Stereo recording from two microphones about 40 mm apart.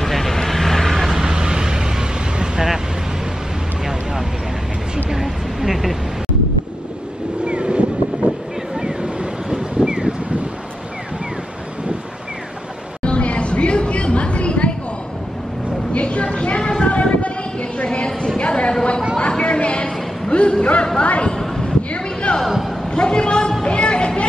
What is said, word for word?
Tara. Yun, yun. Sita, sita. Known as Ryukyu Matsuri Taiko. Get your cameras out, everybody. Get your hands together, everyone. Clap your hands. Move your body. Here we go. Pokemon Fair Adventure.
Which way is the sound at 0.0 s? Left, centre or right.
Centre.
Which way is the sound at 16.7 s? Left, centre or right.
Left.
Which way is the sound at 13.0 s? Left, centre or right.
Left.